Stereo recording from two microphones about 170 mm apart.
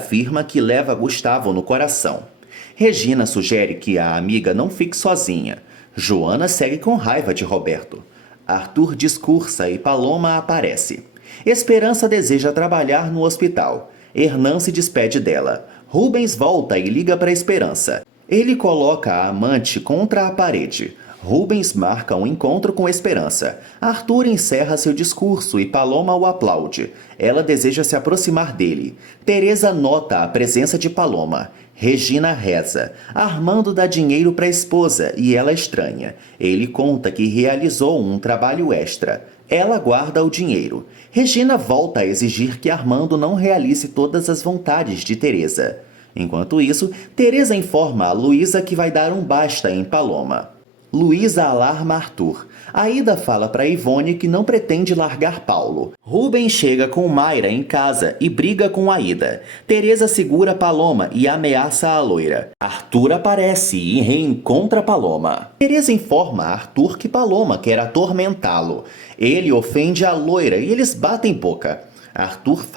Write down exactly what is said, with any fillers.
afirma que leva Gustavo no coração. Regina sugere que a amiga não fique sozinha. Joana segue com raiva de Roberto. Arthur discursa e Paloma aparece. Esperança deseja trabalhar no hospital. Hernan se despede dela. Rubens volta e liga para Esperança. Ele coloca a amante contra a parede. Rubens marca um encontro com Esperança. Arthur encerra seu discurso e Paloma o aplaude. Ela deseja se aproximar dele. Teresa nota a presença de Paloma. Regina reza. Armando dá dinheiro para a esposa e ela estranha. Ele conta que realizou um trabalho extra. Ela guarda o dinheiro. Regina volta a exigir que Armando não realize todas as vontades de Teresa. Enquanto isso, Teresa informa a Luísa que vai dar um basta em Paloma. Luísa alarma Arthur. Aida fala para Ivone que não pretende largar Paulo. Rubens chega com Mayra em casa e briga com Aida. Teresa segura Paloma e ameaça a loira. Arthur aparece e reencontra Paloma. Teresa informa a Arthur que Paloma quer atormentá-lo. Ele ofende a loira e eles batem boca. Arthur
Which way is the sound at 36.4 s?
55° right (ahead or behind).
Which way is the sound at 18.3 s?
50° right (ahead or behind).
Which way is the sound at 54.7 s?
50° right (ahead or behind).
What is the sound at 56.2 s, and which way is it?
Speech, 25° right (ahead or behind).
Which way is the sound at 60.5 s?
25° right (ahead or behind).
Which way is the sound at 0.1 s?
50° right (ahead or behind).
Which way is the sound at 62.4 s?
40° right (ahead or behind).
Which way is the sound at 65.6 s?
50° right (ahead or behind).